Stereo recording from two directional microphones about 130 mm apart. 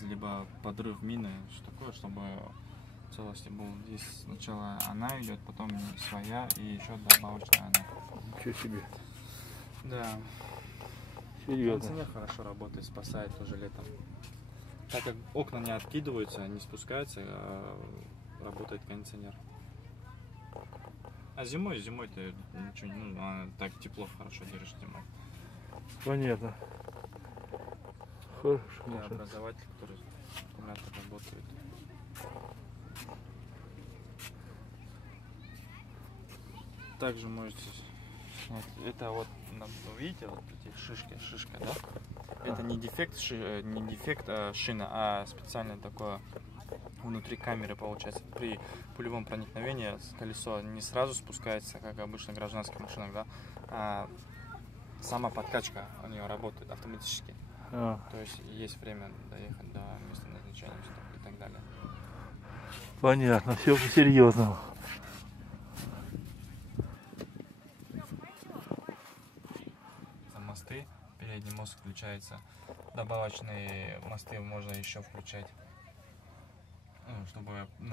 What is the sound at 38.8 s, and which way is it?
Speech, 20° right (ahead or behind).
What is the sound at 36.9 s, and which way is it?
Speech, 35° right (ahead or behind).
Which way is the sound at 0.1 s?
40° right (ahead or behind).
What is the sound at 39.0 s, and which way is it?
Speech, 20° right (ahead or behind).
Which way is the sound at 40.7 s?
20° right (ahead or behind).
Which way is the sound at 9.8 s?
35° right (ahead or behind).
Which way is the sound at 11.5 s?
5° right (ahead or behind).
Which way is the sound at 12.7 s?
30° right (ahead or behind).